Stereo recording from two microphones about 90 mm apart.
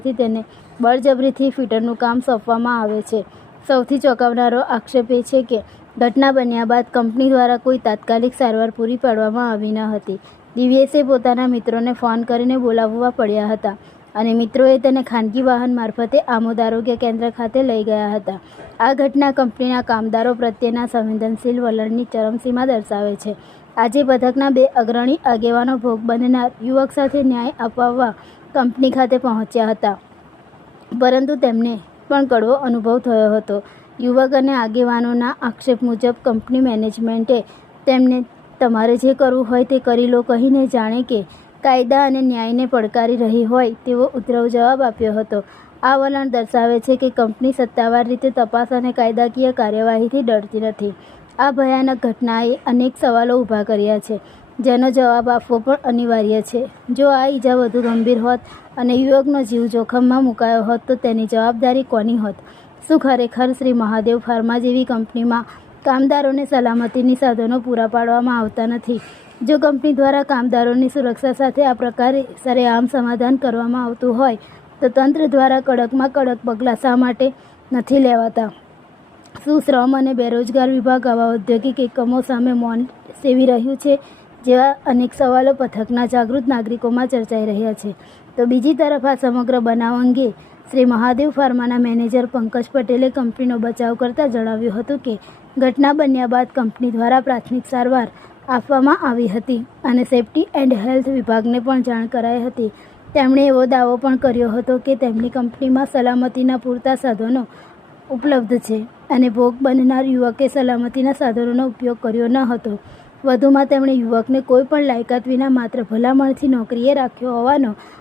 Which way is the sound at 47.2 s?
25° left (ahead or behind).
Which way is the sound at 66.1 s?
25° left (ahead or behind).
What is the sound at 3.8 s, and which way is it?
A woman's voice, 25° left (ahead or behind).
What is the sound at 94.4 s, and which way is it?
Speech, 20° left (ahead or behind).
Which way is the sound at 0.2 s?
30° left (ahead or behind).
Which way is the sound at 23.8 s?
20° left (ahead or behind).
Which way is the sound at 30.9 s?
25° left (ahead or behind).